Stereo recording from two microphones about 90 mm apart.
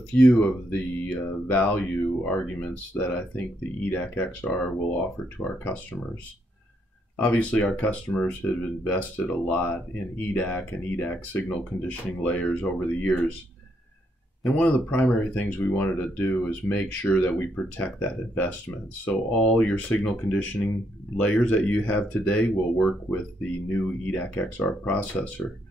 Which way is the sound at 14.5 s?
15° left (ahead or behind).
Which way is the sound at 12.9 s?
15° left (ahead or behind).